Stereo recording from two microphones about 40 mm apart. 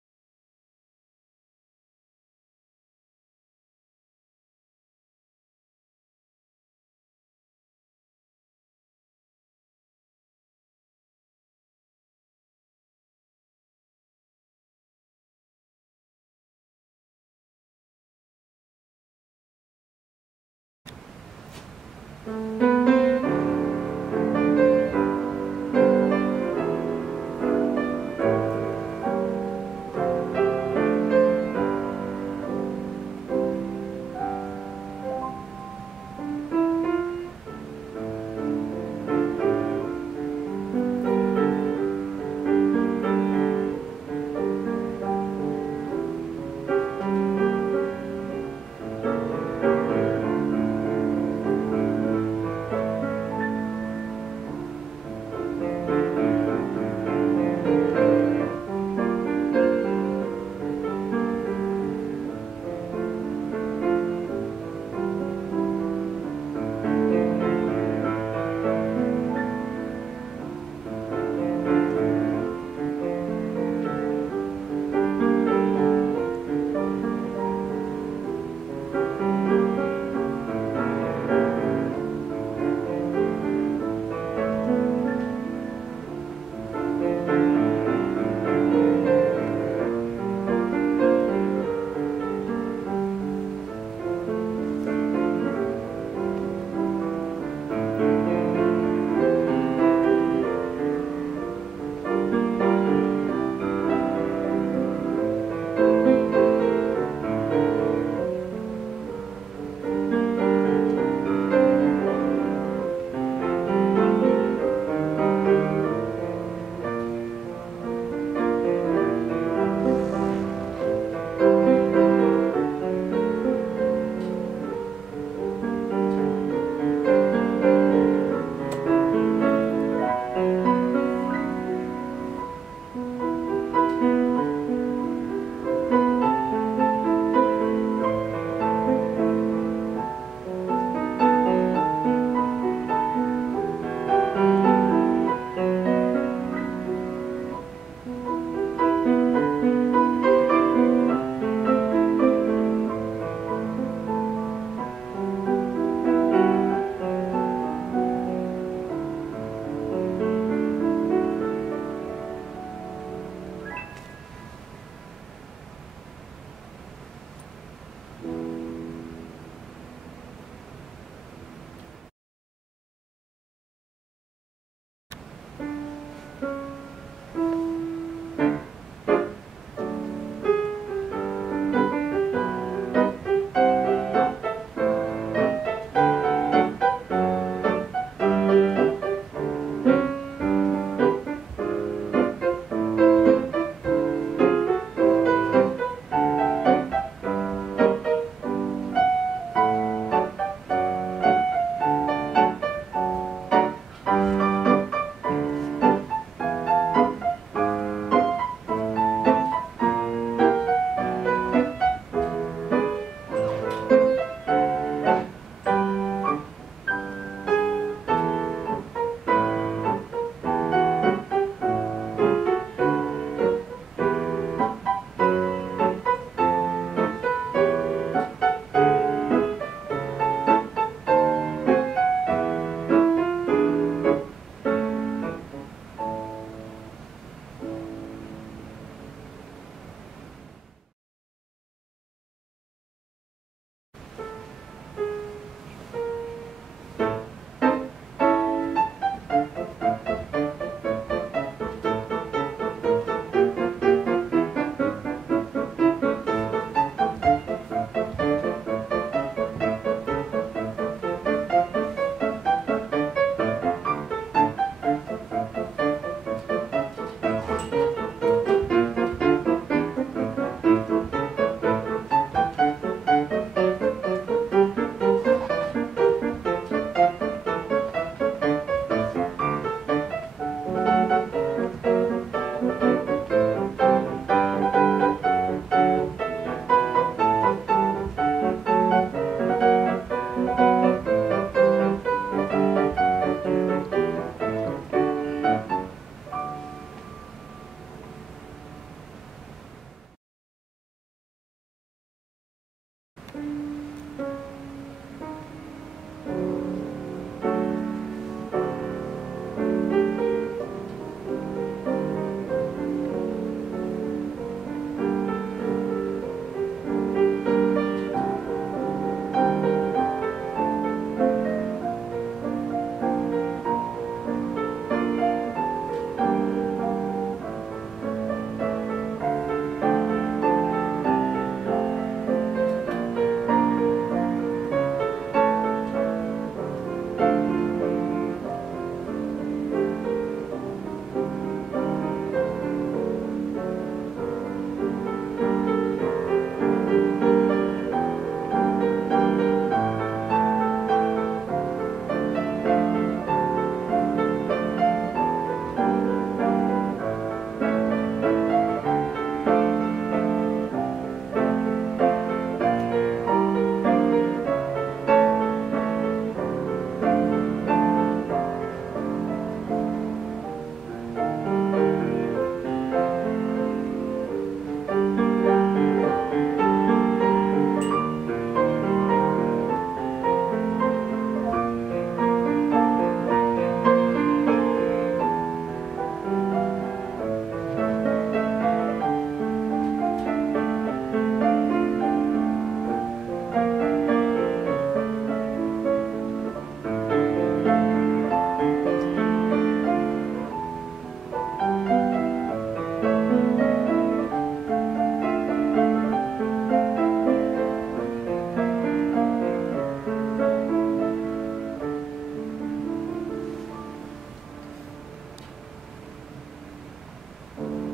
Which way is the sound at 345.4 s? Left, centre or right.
Centre.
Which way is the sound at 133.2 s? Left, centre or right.
Centre.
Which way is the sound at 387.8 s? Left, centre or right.
Centre.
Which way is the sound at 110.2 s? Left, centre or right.
Centre.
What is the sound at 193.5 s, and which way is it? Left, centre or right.
Music, centre.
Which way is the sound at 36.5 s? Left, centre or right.
Centre.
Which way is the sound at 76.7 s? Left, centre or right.
Centre.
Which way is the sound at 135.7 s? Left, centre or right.
Centre.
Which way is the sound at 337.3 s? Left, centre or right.
Centre.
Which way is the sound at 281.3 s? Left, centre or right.
Centre.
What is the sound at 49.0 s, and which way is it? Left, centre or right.
Music, centre.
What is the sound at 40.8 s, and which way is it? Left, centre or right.
Music, centre.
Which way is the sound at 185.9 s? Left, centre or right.
Centre.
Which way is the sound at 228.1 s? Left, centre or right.
Centre.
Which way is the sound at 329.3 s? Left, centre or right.
Centre.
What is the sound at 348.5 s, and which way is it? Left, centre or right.
Music, centre.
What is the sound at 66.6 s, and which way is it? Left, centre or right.
Music, centre.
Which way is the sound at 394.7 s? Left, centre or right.
Centre.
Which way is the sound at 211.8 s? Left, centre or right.
Centre.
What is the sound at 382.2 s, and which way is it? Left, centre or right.
Music, centre.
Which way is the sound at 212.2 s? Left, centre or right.
Centre.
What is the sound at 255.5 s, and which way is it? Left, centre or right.
Music, centre.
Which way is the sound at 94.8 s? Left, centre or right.
Centre.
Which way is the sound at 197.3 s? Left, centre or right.
Centre.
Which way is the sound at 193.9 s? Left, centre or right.
Centre.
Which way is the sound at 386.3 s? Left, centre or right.
Centre.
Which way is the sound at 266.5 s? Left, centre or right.
Centre.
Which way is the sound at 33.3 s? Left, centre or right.
Centre.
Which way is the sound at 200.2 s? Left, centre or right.
Centre.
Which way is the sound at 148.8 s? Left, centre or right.
Centre.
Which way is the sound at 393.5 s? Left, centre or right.
Centre.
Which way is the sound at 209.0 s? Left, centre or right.
Centre.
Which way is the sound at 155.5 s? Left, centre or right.
Centre.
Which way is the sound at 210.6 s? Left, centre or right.
Left.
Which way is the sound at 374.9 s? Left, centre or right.
Centre.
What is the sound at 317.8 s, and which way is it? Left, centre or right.
Music, centre.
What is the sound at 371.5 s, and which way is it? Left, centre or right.
Music, centre.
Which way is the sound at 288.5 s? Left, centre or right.
Centre.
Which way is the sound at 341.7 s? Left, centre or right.
Centre.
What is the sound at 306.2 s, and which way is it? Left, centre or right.
Music, centre.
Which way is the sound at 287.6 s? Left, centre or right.
Centre.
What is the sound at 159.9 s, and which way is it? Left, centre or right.
Music, centre.